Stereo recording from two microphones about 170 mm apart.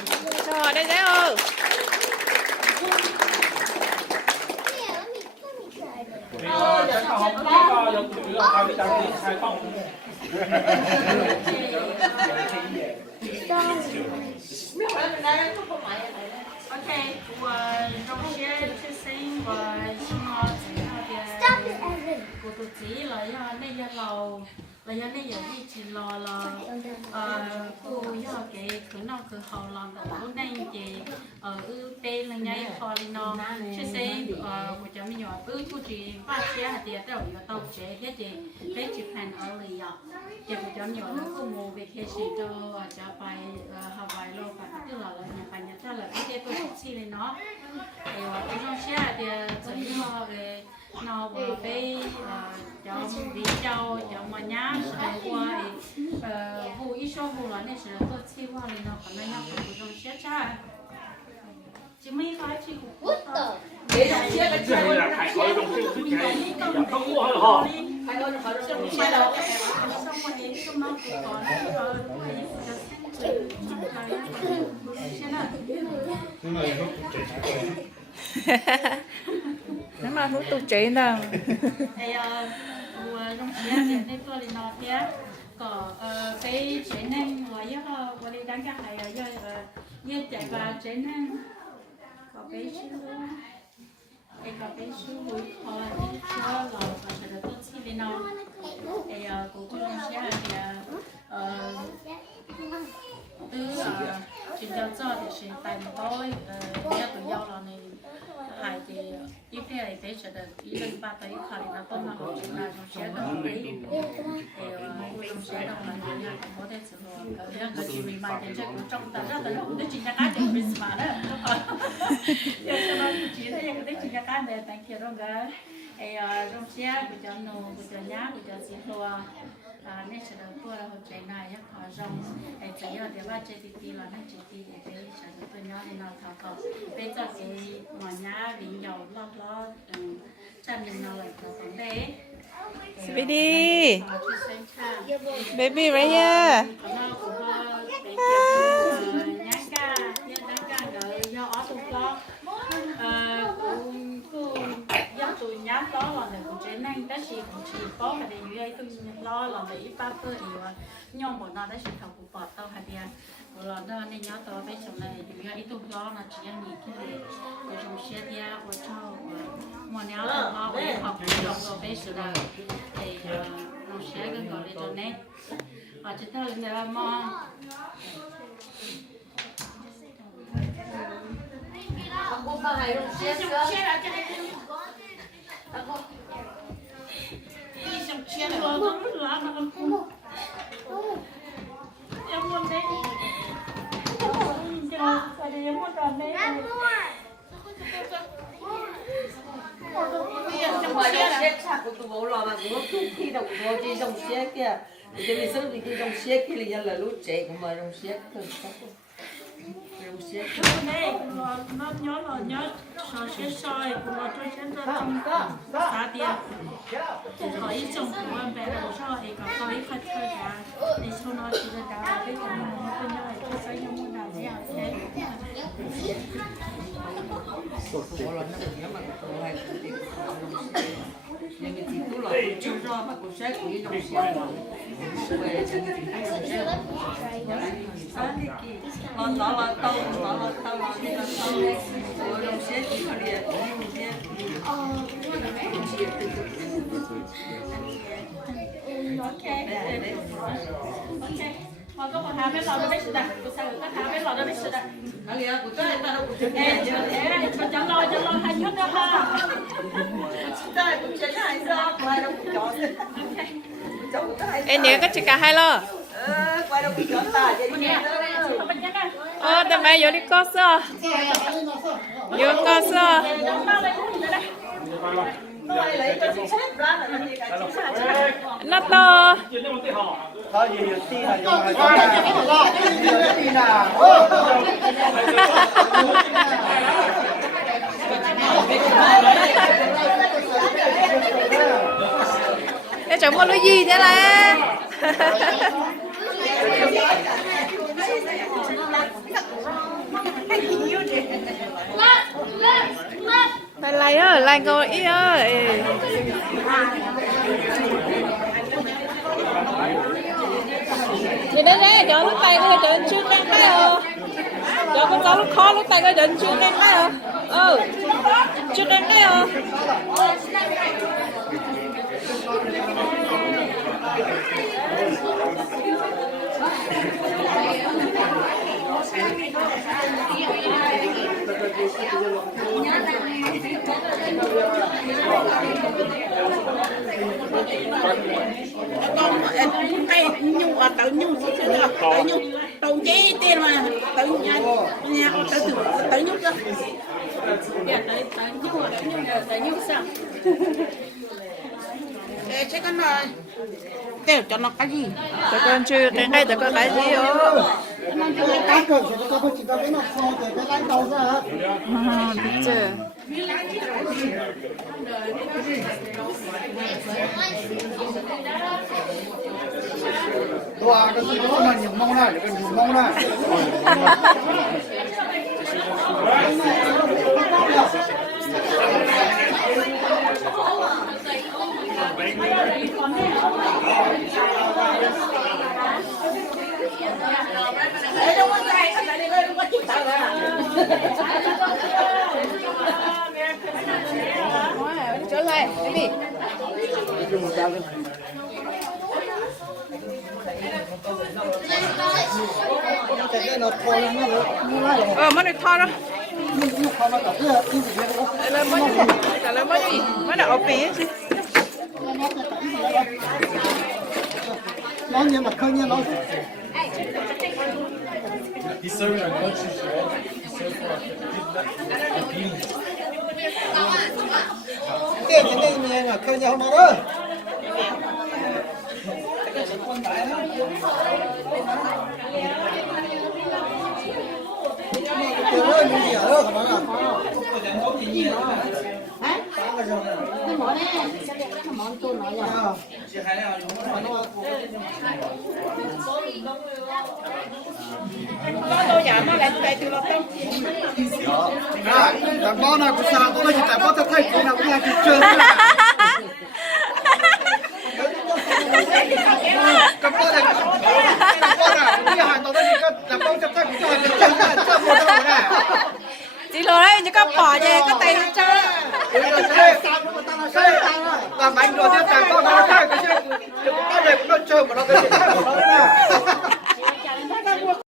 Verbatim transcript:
Rồi đây Giấy ơi. Ờ, để cho học nó coi được chữ coi cái trang gì sai không. Okay, well, trong kia cái sinh và nó chỉ là cái của tụi chị là do này do lầu là do này giờ đi chỉ lò là cô do cái cái nó cứ hậu làm đó lúc này chị ở ưu tên là nhảy phò lên nó chứ sinh của cháu mình nhỏ ưu cô chị phát xe hạt tiền tao ở tàu chế thế chị thế chị plan ở lì ạ chị của cháu nhỏ nó có mua về cái gì cho cháu phải Hawaii luôn phải tức là là nhà phải nhà ta là cái tôi chỉ lên nó thì ở trong xe thì chỉ họ về nó vừa về cho đi châu cho mà nhá qua vụ ít số vụ là nên sẽ tôi chỉ qua lên nó còn nó nhắc của trong xe cha chỉ mấy cái chỉ của để là xe cái xe là phải có trong cái cái không mua hả phải có có trong xe đâu xong rồi đến trong nó cũng còn nó mà hút tụ chế nào thì trong xe thì nên tôi đi nói thế có cái chế nên và với họ và đi đánh cái này ở dưới dưới chạy vào chế nên có cái chữ thì có cái chữ vui họ đi cho là và sẽ được tốt xí đi nói thì của tôi trong xe thì từ chuyển giao cho thì sẽ tại một tôi nhà tự do là này hay thì ít thế này thế sẽ được ý định ba tới khai là tôi mà học chuyện là trong xe đồng ý thì trong xe đồng là những nhà có thể sử dụng cái cái chuyện mình mà thì cũng trong ta rất là đúng đấy chính là cái chuyện mình mà đó giờ cho nó chỉ thấy cái đấy chính là cái này tại kia đó cái thì trong xe của cháu nô của cháu nhá của cháu xin thua à nên sẽ đầu tôi là học chuyện này nhá họ rong để chỉ là để ba chơi tí là nó chỉ tí để để sẽ được tôi nhớ thì nó thảo cầu bây giờ cái mọi nhá bị dầu lo lo chân mình nó lại thảo cầu đấy Speedy baby right here nhá ca nhá ca rồi do ở tung lo do tụi nhá lo là này cũng chế năng cái gì cũng chỉ có mà để như vậy tôi lo là mấy ba mươi thì nhom của nó đã chỉ thầu của bọt tao hạt tiền rồi nó nên nhớ tao bây giờ này như vậy tôi lo là chỉ ăn nhị cái này rồi trong xe dia và cho mà nếu là lo về học trong rồi bây giờ là thì nó sẽ cái gọi là cho nên và chúng ta là làm món cô ba hay luôn xe xe là cho nên đi xong xe rồi không biết là nó không em muốn đấy phải đi em muốn làm đấy bây giờ trong xe xe chắc của tụi bố lo mà cũng không khi đâu có đi trong xe kia thì mình sống thì trong xe kia là là lúc chạy cũng mà trong xe thôi này nó nhớ là nhớ soi xe soi của nó chơi trên trong xã tiền hỏi ít trong của anh bé là cho thì có có ít phát chơi cả thì sau nó chỉ là cả cái phần nó bên nhau là chơi nhau muốn làm gì à thế một lần nó nhớ mà tôi hay nhưng thì tôi là chưa cho mà tôi sẽ cũng trong xe về chân thì tôi sẽ sáng cái gì nó nó là tao nó là tao là cái là tao rồi đồng xe thì phải đi đồng xe okay okay 黄总，我还没老的没事的，不是，我还没老的没事的。那里啊，不在，那都不在。哎，就哎，不讲老讲老还有的哈。在不接下一次啊，过来都不叫的。哎，你个这个还了？呃，过来都不叫大，这里。哦，ทำไมอยู่ที่ก้อเสื้ออยู่ก้อเสื้อ那到。他也有地了，有还有地呢。哎，怎么录音的嘞？lại lại ơi, lại ngồi ý ơi. Thì đấy đấy, cho lúc tay cái chân chưa ngang cái ờ. Cho con cháu lúc khó lúc tay cái chân chưa ngang cái ờ. Ừ, chưa ngang cái ờ. Tay nhung ở tự nhung chứ chứ được tự nhung tự chế tiền mà tự nhà nhà tự tự tự nhung cơ tiền tự tự nhung tự nhung tự nhung sao thế chứ con rồi kêu cho nó cái gì tụi con chưa cái này tụi con cái gì ơ cái cần thì tụi con chỉ có cái mặt sau để cái đánh đầu ra hả chưa哇，这是他们拧蒙了，这个拧蒙了。哎，这我在看到那个我就到了。trở lại, cái gì? Ờ, mất được thò đó. Là mất gì? Cả là mất gì? Mất là ốp bé chứ. Nó như mà khơi như nó. He's so unconscious, he's so far. Cái gì đây mình là khơi nhau nó đó. Tiểu ơi, mình gì ở đâu hả nó? Cái món này, chắc là cái món tôi nói rồi. Nó tôi giảm nó lại tôi từ lọc đâu. Dạ, thằng bó này cũng sao, tôi chỉ tại bó thật thấy cái nào cũng là kịp chơi. Cầm bó này, cầm bó này, cái này tôi đây cái làm bó thật thấy cũng cho kịp chơi ra, chơi một đâu này. Chị lừa đấy, chỉ có bỏ về cái tay nó chơi. Làm anh rồi tiếp thằng con nó thay cái chơi, cái này cũng chơi mà nó cái chơi của nó nè.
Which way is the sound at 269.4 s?
5° right (ahead or behind).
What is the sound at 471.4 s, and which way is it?
A woman's voice, centre (ahead or behind).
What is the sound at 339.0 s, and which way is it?
A man's voice, 55° right (ahead or behind).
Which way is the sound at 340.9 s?
40° right (ahead or behind).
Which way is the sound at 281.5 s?
5° right (ahead or behind).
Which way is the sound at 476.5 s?
40° left (ahead or behind).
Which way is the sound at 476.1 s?
20° left (ahead or behind).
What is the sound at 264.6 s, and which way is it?
A woman's voice, centre (ahead or behind).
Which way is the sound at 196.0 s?
15° right (ahead or behind).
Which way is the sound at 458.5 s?
Centre (ahead or behind).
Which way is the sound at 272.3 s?
Centre (ahead or behind).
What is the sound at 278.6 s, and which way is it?
Speech, 10° right (ahead or behind).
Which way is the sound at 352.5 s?
55° left (ahead or behind).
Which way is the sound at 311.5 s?
20° right (ahead or behind).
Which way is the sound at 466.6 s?
5° right (ahead or behind).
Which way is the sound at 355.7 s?
5° right (ahead or behind).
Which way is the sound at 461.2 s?
Centre (ahead or behind).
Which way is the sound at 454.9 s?
Centre (ahead or behind).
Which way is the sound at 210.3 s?
Centre (ahead or behind).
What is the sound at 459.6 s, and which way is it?
Speech, 5° right (ahead or behind).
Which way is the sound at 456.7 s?
Centre (ahead or behind).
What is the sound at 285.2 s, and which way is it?
A woman's voice, centre (ahead or behind).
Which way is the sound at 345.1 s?
35° right (ahead or behind).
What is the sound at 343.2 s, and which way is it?
A woman's voice, 15° right (ahead or behind).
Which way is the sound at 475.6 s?
15° right (ahead or behind).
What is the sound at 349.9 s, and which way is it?
A woman's voice, 50° left (ahead or behind).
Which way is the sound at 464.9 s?
Centre (ahead or behind).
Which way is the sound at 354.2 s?
35° left (ahead or behind).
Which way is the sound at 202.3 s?
Centre (ahead or behind).